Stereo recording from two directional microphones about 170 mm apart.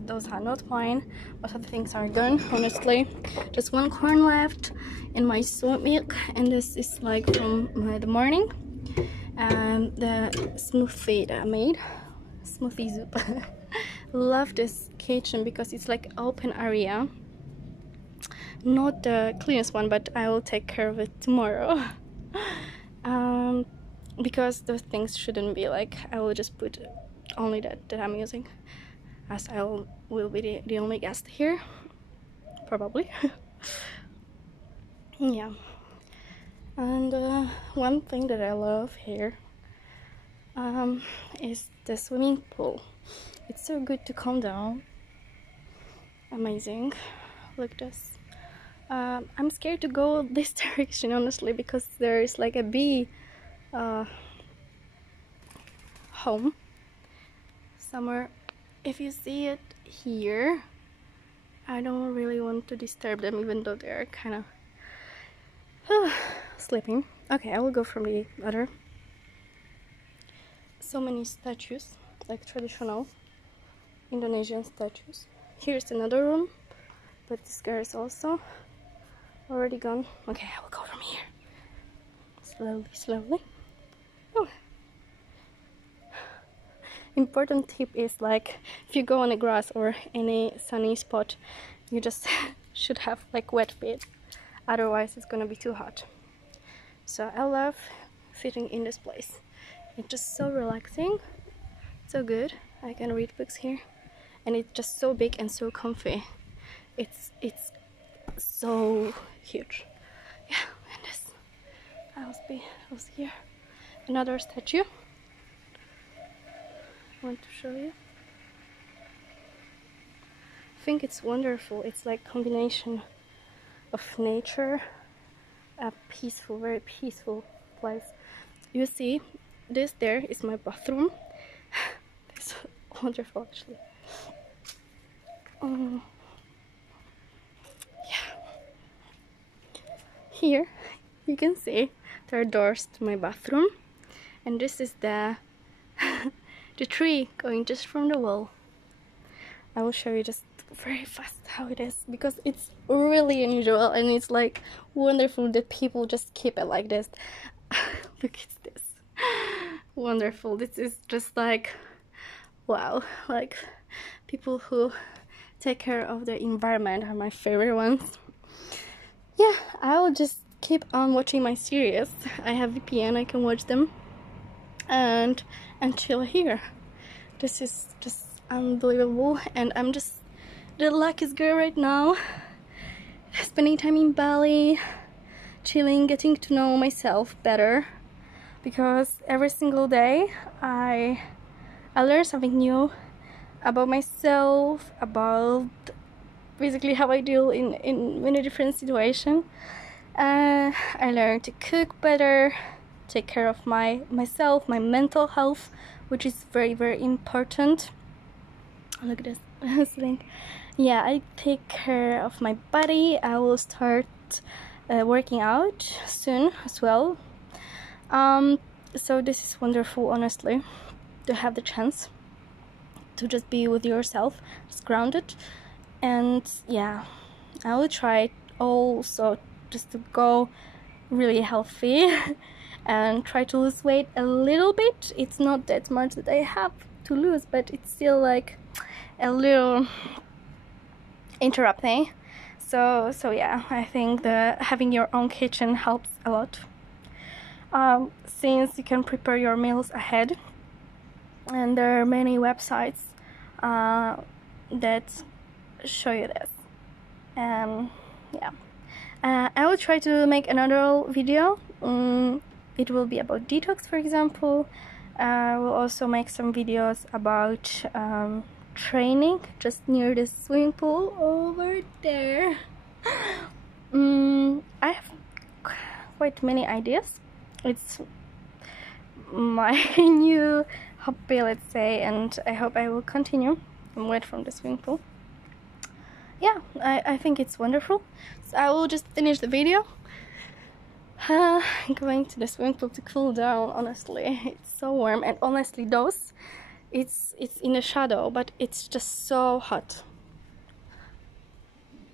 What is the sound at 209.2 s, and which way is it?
A woman's voice, 10° right (ahead or behind).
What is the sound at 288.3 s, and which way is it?
A woman's voice, 5° right (ahead or behind).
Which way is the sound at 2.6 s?
40° left (ahead or behind).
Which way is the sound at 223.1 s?
10° right (ahead or behind).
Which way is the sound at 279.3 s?
10° left (ahead or behind).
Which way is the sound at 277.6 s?
5° left (ahead or behind).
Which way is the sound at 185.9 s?
10° right (ahead or behind).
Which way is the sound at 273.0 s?
10° right (ahead or behind).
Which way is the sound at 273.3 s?
5° left (ahead or behind).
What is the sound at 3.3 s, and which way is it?
A woman's voice, 25° left (ahead or behind).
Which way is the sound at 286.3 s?
5° left (ahead or behind).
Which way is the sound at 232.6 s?
5° right (ahead or behind).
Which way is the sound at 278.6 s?
5° left (ahead or behind).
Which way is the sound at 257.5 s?
10° left (ahead or behind).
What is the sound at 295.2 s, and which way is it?
A woman's voice, 10° right (ahead or behind).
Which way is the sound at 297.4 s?
Centre (ahead or behind).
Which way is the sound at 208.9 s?
5° right (ahead or behind).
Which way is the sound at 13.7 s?
Centre (ahead or behind).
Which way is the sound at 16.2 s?
Centre (ahead or behind).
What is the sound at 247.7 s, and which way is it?
A woman's voice, 5° left (ahead or behind).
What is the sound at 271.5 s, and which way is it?
Speech, 30° right (ahead or behind).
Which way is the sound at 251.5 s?
10° left (ahead or behind).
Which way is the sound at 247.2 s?
5° left (ahead or behind).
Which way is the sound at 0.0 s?
10° left (ahead or behind).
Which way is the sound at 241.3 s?
5° left (ahead or behind).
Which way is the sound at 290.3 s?
15° left (ahead or behind).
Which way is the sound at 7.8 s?
10° left (ahead or behind).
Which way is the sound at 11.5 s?
20° left (ahead or behind).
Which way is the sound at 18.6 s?
Centre (ahead or behind).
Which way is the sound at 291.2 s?
10° left (ahead or behind).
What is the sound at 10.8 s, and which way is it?
A woman's voice, 45° left (ahead or behind).